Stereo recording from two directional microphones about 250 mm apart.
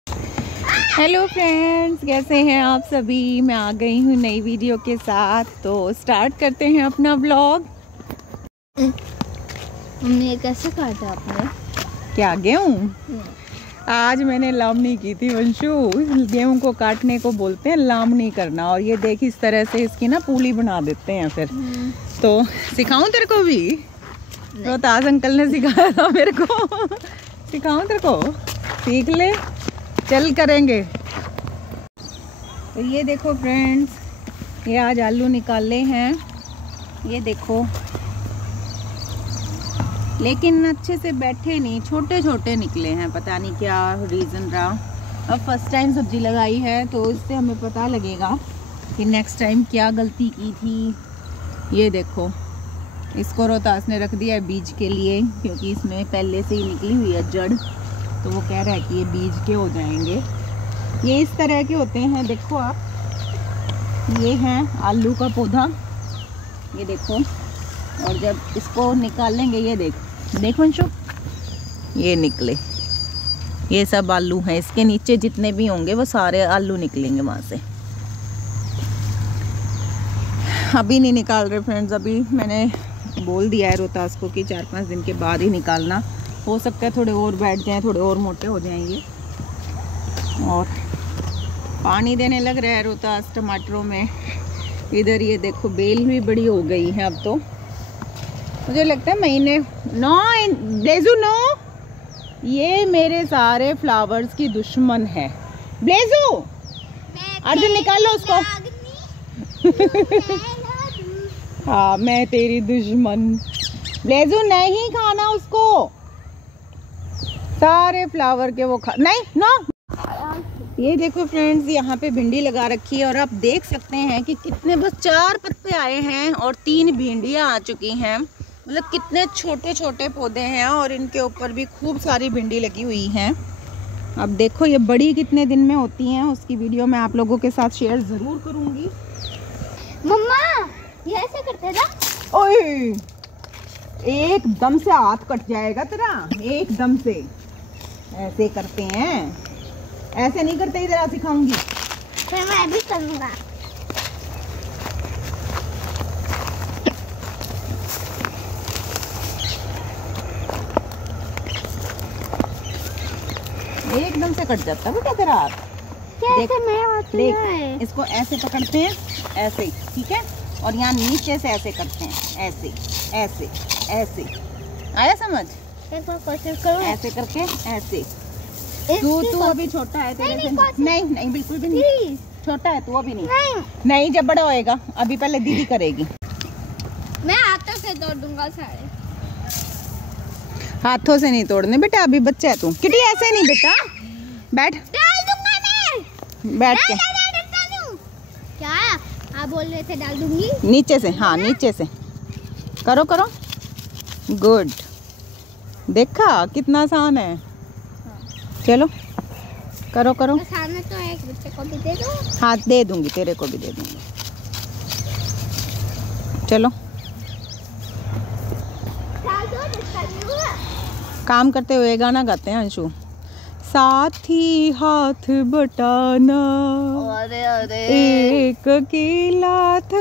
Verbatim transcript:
Hello friends, कैसे हैं आप सभी। मैं आ गई हूँ नई वीडियो के साथ, तो स्टार्ट करते हैं अपना व्लॉग। मम्मी कैसे काटा आपने? क्या गेहूँ? आज मैंने लावनी की थी वंशु। गेहूँ को काटने को बोलते हैं लावनी करना, और ये देख इस तरह से इसकी ना पूली बना देते हैं फिर। तो सिखाऊं तेरे को भी? तो ताज अंकल ने सिखाया था मेरे को। सिखाऊं तेरे को? सीख ले, चल करेंगे। तो ये देखो फ्रेंड्स, ये आज आलू निकाले हैं, ये देखो। लेकिन अच्छे से बैठे नहीं, छोटे छोटे निकले हैं, पता नहीं क्या रीज़न रहा। अब फर्स्ट टाइम सब्जी लगाई है तो इससे हमें पता लगेगा कि नेक्स्ट टाइम क्या गलती की थी। ये देखो, इसको रोहतास ने रख दिया है बीज के लिए, क्योंकि इसमें पहले से ही निकली हुई है जड़, तो वो कह रहा है कि ये बीज के हो जाएंगे। ये इस तरह के होते हैं, देखो आप। ये हैं आलू का पौधा, ये देखो। और जब इसको निकालेंगे, ये देख देखो अंशु, ये निकले, ये सब आलू हैं। इसके नीचे जितने भी होंगे वो सारे आलू निकलेंगे वहाँ से। अभी नहीं निकाल रहे फ्रेंड्स, अभी मैंने बोल दिया है रोहतास को कि चार पाँच दिन के बाद ही निकालना। हो सकता है थोड़े और बैठ जाएं, थोड़े और मोटे हो जाएंगे। और पानी देने लग रहा है रोहतास टमाटरों में। इधर ये देखो बेल भी बड़ी हो गई है अब तो। मुझे लगता है महीने नो ब्लेजू नो, ये मेरे सारे फ्लावर्स की दुश्मन है। ब्लेजू, अर्जुन निकालो उसको। हाँ, मैं तेरी दुश्मन। ब्लेजू नहीं खाना उसको, सारे फ्लावर के वो खा नहीं नो। ये देखो फ्रेंड्स, यहाँ पे भिंडी लगा रखी है, और आप देख सकते हैं कि कितने बस चार पत्ते आए हैं और तीन भिंडियाँ आ चुकी हैं। मतलब कितने छोटे छोटे पौधे हैं, और इनके ऊपर भी खूब सारी भिंडी लगी हुई हैं। अब देखो ये बड़ी कितने दिन में होती हैं, उसकी वीडियो मैं आप लोगों के साथ शेयर ज़रूर करूँगी। मम्मा ये ऐसे करते था? ओए, एकदम से हाथ कट जाएगा तेरा, एकदम से ऐसे करते हैं। ऐसे नहीं करते, इधर आ सिखाऊंगी। फिर मैं भी करूंगा। एकदम से कट जाता है बेटा तेरा हाथ। कैसे? मैं हाथ देख, इसको ऐसे पकड़ते हैं, ऐसे, ठीक है। और यहाँ नीचे से ऐसे करते हैं, ऐसे ऐसे ऐसे। आया समझ? एक बार कोशिश करो। ऐसे करके ऐसे। तू तू अभी छोटा है, तेरे से नहीं नहीं बिल्कुल भी नहीं, छोटा है तू अभी नहीं। नहीं, नहीं जब बड़ा होएगा, अभी पहले दीदी करेगी। मैं हाथों से तोड़ दूंगा सारे। हाथों से नहीं तोड़ने बेटा, अभी बच्चा है तू। किटी ऐसे नहीं बेटा, बैठ। डाल दूंगा मैं, बैठ के। क्या आप बोल रहे थे? डाल दूंगी नीचे से। हाँ नीचे से करो करो, गुड। देखा कितना आसान है। चलो करो करो। तो सामने तो एक बच्चे को भी दे दो। हाँ दे दूंगी, तेरे को भी दे दूंगी। चलो काम करते हुए गाना गाते हैं अंशु। साथी हाथ बटाना, अरे अरे एक अकेला था।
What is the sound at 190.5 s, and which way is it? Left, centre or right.
A child's voice, centre.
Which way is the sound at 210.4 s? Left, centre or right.
Centre.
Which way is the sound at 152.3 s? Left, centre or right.
Left.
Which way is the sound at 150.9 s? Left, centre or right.
Centre.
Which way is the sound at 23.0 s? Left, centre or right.
Centre.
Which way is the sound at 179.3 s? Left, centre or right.
Left.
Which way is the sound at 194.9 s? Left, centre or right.
Right.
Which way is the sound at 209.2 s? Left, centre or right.
Centre.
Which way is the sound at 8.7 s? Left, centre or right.
Left.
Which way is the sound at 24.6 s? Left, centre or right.
Centre.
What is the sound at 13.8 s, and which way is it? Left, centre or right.
Speech, centre.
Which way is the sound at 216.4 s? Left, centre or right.
Centre.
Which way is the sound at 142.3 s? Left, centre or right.
Centre.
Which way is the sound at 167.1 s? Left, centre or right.
Left.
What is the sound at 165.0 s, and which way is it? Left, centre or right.
Speech, centre.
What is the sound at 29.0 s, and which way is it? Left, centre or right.
Speech, centre.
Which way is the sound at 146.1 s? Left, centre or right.
Left.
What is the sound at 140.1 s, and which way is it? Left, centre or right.
Speech, centre.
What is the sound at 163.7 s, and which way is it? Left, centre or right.
Speech, left.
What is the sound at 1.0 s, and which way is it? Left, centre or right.
Speech, centre.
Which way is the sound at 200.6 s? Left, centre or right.
Centre.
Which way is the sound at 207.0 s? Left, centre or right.
Left.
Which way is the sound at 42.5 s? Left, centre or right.
Left.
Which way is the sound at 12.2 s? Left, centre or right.
Centre.